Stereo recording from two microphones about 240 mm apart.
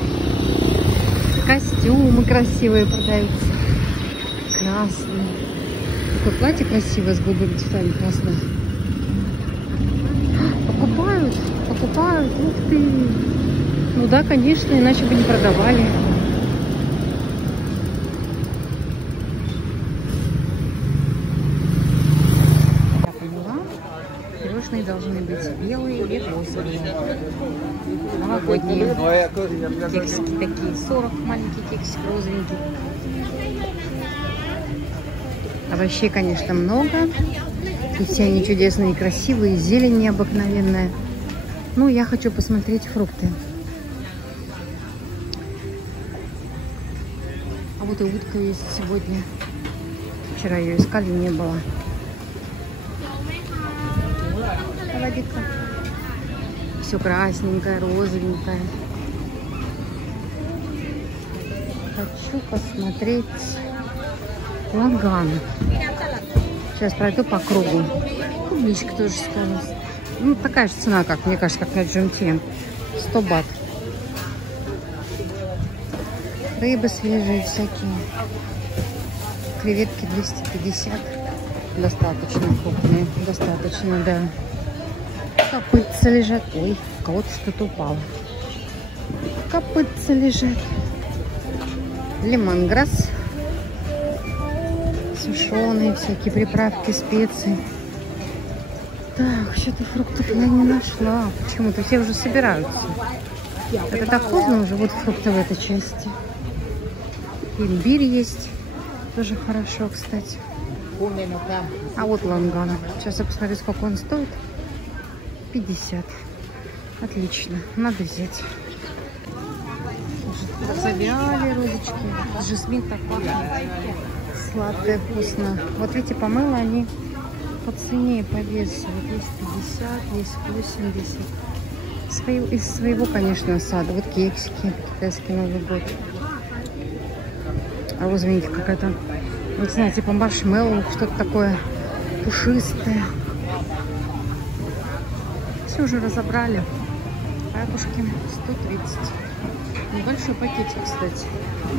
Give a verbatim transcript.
Костюмы красивые продаются. Красные. Такое платье красивое с голубыми цветами, красное. Покупают, покупают. Ух ты. Ну да, конечно, иначе бы не продавали. Я поняла. Пирожные должны быть белые или розовые. Новогодние. Кексики такие. сорок маленький кексик розовенький. Овощей, конечно, много. И все они чудесные и красивые, зелень необыкновенная. Ну, я хочу посмотреть фрукты. А вот и утка есть сегодня. Вчера ее искали, не было. Водика. Все красненькое, розовенькое. Хочу посмотреть лаган. Сейчас пройду по кругу. Клубничка тоже осталась. Ну, такая же цена, как, мне кажется, как на джи эм ти. сто бат. Рыбы свежие всякие. Креветки двести пятьдесят. Достаточно крупные. Достаточно, да. Копытца лежат. Ой, у кого-то что-то упало. Копытца лежат. Лемонграсс. Сушеные всякие приправки, специи. Так, что-то фруктов я не нашла. Почему-то все уже собираются. Это так поздно уже, вот фрукты в этой части. Имбирь есть. Тоже хорошо, кстати. А вот ланган. Сейчас я посмотрю, сколько он стоит. пятьдесят. Отлично. Надо взять. Завяли розочки. Жасмин так пахнет. Сладкое, вкусно. Вот эти помылы, они по цене, по весу. Вот есть пятьдесят, есть восемьдесят. Свою, из своего, конечно, сада. Вот кексики, китайский Новый год. Розовенький какая-то, не знаю, типа маршмеллоу, что-то такое пушистое. Все уже разобрали. Ракушки сто тридцать. Небольшой пакетик, кстати.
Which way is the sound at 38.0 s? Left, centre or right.
Centre.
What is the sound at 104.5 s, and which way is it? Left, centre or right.
Speech, centre.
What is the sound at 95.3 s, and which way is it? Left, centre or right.
Speech, centre.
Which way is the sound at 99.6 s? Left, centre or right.
Left.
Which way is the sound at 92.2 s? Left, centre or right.
Centre.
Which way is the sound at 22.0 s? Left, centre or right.
Centre.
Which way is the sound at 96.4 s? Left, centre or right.
Centre.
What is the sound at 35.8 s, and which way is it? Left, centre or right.
Speech, centre.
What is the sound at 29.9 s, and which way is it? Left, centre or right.
Speech, right.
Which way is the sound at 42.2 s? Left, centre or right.
Centre.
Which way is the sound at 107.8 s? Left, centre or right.
Centre.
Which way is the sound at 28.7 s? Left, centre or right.
Left.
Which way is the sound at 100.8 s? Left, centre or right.
Centre.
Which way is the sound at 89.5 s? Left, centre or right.
Left.